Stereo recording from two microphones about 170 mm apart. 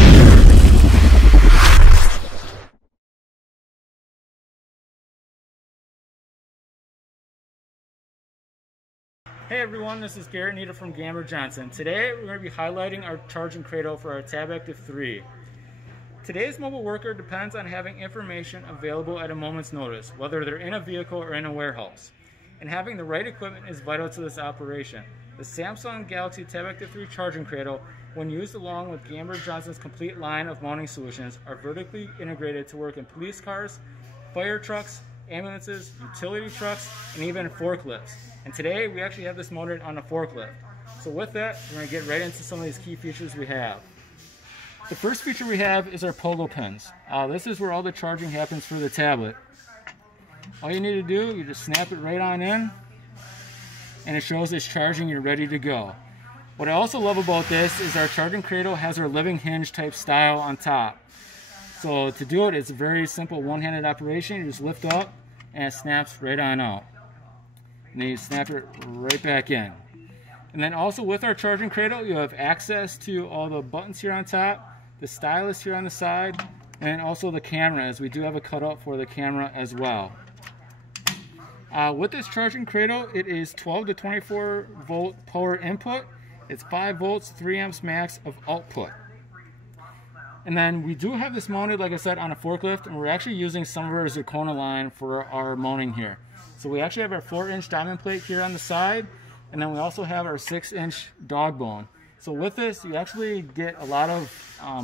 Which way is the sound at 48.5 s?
30° left (ahead or behind).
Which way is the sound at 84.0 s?
50° left (ahead or behind).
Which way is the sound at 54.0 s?
50° left (ahead or behind).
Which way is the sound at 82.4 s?
45° left (ahead or behind).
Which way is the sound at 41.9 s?
5° left (ahead or behind).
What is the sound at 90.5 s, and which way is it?
Speech, 35° left (ahead or behind).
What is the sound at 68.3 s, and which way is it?
Speech, 55° left (ahead or behind).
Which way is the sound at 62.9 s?
50° left (ahead or behind).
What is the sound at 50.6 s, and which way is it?
Speech, 45° left (ahead or behind).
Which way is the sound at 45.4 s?
40° left (ahead or behind).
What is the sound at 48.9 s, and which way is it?
Speech, 45° left (ahead or behind).